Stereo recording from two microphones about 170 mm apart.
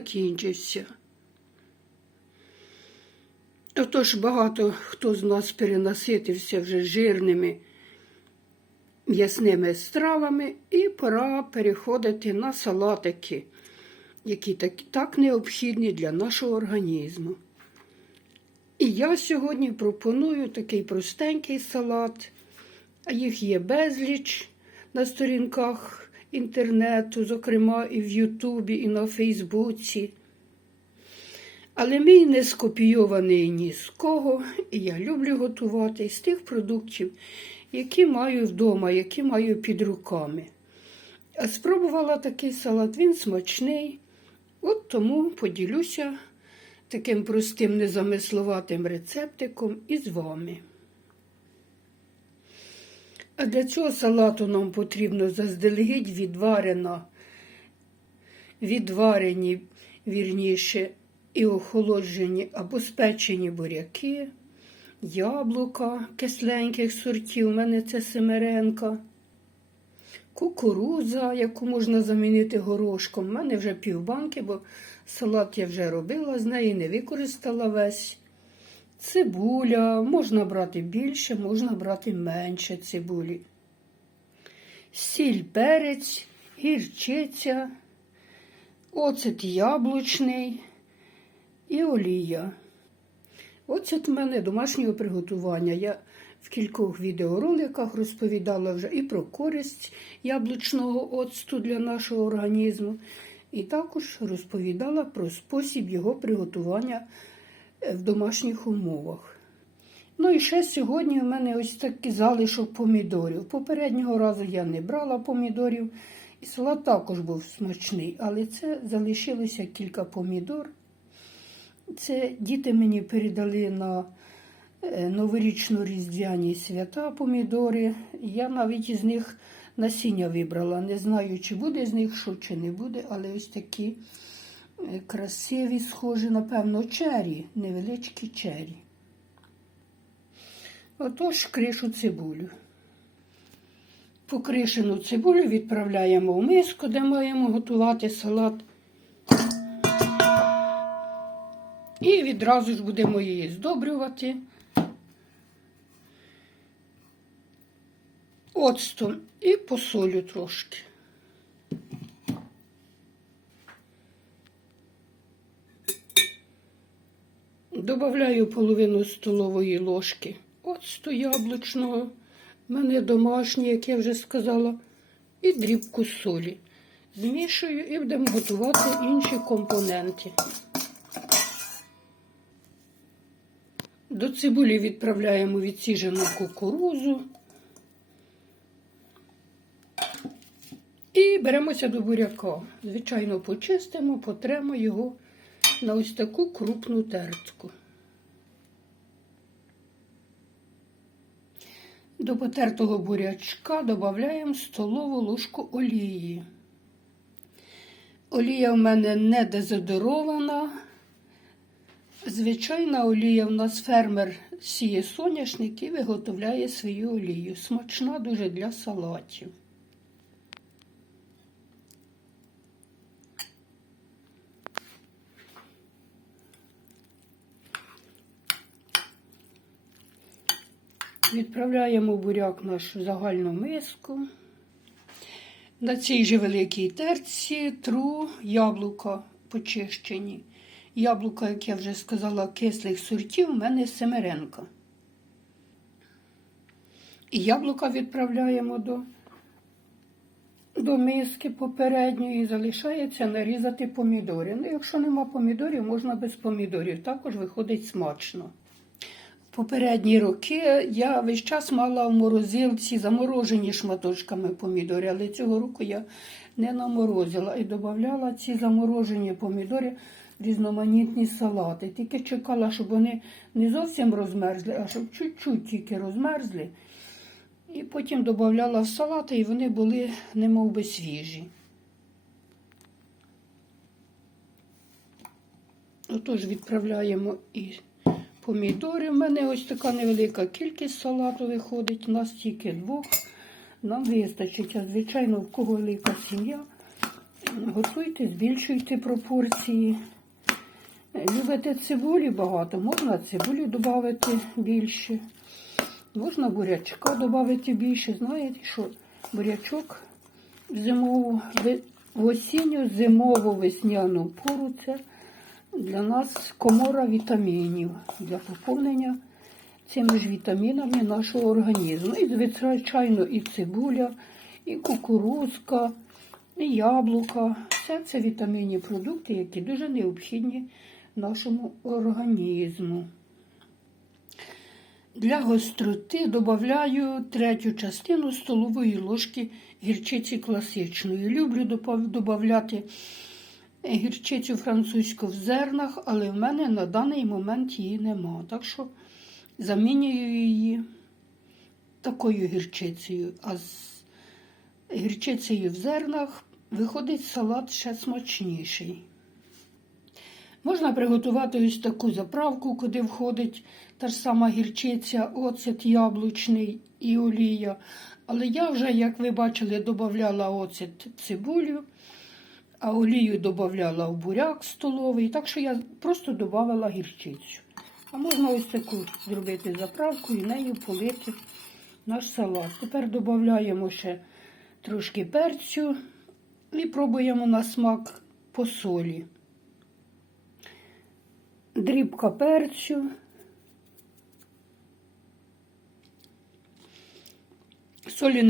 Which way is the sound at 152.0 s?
5° right (ahead or behind).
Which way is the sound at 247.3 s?
5° right (ahead or behind).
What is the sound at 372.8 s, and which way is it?
Speech, 5° right (ahead or behind).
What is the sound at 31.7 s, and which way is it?
Speech, 10° right (ahead or behind).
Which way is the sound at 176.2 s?
Centre (ahead or behind).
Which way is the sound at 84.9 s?
10° right (ahead or behind).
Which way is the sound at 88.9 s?
5° left (ahead or behind).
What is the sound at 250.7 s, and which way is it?
Speech, 10° right (ahead or behind).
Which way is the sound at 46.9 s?
Centre (ahead or behind).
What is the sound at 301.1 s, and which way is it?
Speech, 10° right (ahead or behind).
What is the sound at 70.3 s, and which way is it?
A woman's voice, 15° right (ahead or behind).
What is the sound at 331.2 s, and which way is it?
A woman's voice, 15° right (ahead or behind).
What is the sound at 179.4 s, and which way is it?
Speech, 10° right (ahead or behind).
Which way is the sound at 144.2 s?
10° right (ahead or behind).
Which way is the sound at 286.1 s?
5° right (ahead or behind).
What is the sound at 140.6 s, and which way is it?
Speech, 15° right (ahead or behind).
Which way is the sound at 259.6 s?
5° right (ahead or behind).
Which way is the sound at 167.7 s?
10° right (ahead or behind).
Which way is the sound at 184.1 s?
5° right (ahead or behind).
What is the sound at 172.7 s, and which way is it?
Speech, 20° right (ahead or behind).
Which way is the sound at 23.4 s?
10° right (ahead or behind).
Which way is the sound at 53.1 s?
10° right (ahead or behind).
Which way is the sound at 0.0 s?
10° right (ahead or behind).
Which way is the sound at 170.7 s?
Centre (ahead or behind).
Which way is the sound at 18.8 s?
10° right (ahead or behind).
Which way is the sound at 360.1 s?
Centre (ahead or behind).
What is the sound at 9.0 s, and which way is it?
A woman's voice, 15° right (ahead or behind).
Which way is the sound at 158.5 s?
Centre (ahead or behind).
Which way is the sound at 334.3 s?
Centre (ahead or behind).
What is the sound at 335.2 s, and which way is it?
A woman's voice, centre (ahead or behind).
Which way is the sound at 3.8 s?
10° right (ahead or behind).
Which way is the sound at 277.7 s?
10° right (ahead or behind).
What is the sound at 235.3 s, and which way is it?
A woman's voice, centre (ahead or behind).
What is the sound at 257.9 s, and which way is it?
Speech, 10° right (ahead or behind).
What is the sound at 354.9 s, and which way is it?
A woman's voice, 5° right (ahead or behind).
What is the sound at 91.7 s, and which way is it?
A woman's voice, 10° right (ahead or behind).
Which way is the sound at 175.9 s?
5° right (ahead or behind).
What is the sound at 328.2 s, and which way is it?
A woman's voice, 20° right (ahead or behind).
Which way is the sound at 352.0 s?
5° right (ahead or behind).